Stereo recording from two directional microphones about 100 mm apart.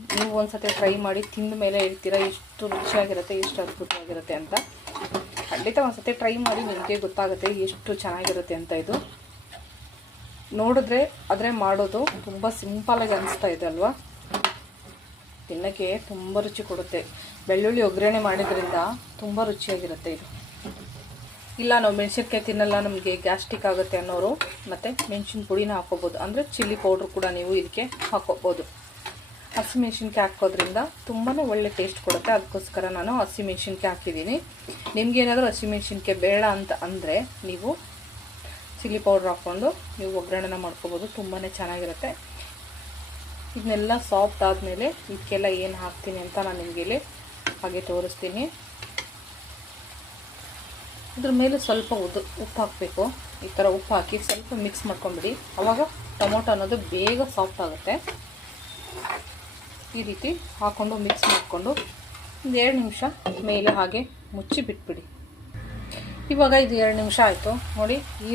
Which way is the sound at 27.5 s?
25° left (ahead or behind).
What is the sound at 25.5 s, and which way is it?
Speech, 25° left (ahead or behind).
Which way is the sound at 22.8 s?
25° left (ahead or behind).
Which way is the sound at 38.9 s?
20° left (ahead or behind).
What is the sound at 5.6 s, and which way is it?
Speech, 20° left (ahead or behind).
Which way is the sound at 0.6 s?
30° left (ahead or behind).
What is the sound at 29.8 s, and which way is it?
Speech, 25° left (ahead or behind).